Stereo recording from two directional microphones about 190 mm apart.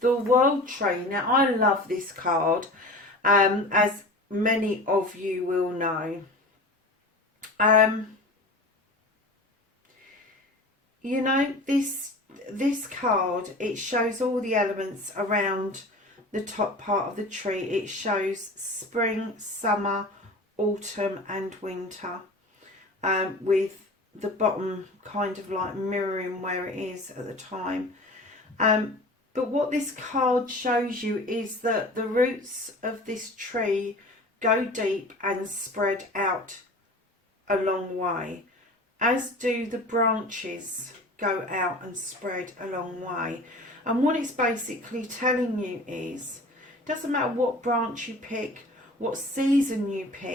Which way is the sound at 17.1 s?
40° right (ahead or behind).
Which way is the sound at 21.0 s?
40° right (ahead or behind).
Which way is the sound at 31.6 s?
45° right (ahead or behind).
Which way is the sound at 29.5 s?
40° right (ahead or behind).